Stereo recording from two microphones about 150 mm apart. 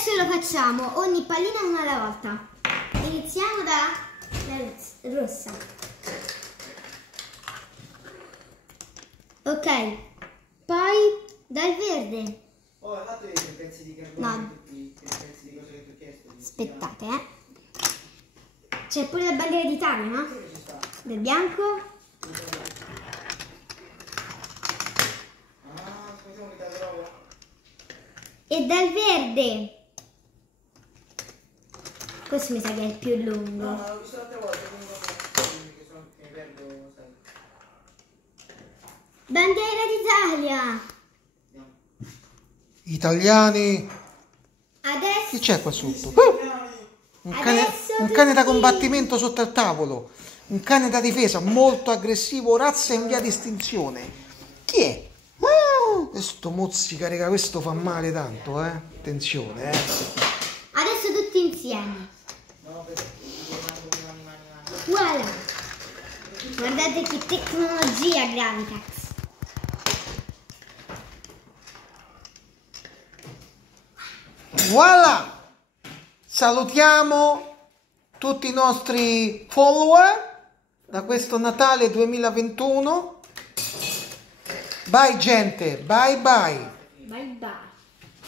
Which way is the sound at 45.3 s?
5° left (ahead or behind).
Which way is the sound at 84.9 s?
10° left (ahead or behind).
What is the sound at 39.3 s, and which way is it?
A child's voice, 15° right (ahead or behind).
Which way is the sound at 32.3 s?
10° right (ahead or behind).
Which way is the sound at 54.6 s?
10° left (ahead or behind).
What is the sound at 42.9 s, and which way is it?
A man's voice, centre (ahead or behind).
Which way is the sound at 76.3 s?
5° left (ahead or behind).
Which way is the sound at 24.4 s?
10° right (ahead or behind).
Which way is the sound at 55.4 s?
10° left (ahead or behind).